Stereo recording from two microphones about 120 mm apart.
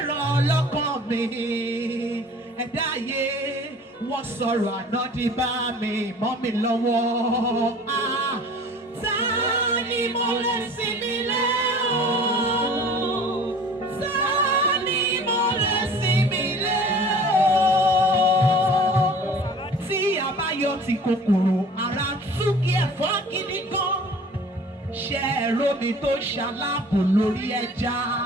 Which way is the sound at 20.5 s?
20° right (ahead or behind).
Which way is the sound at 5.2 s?
20° right (ahead or behind).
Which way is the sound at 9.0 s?
20° right (ahead or behind).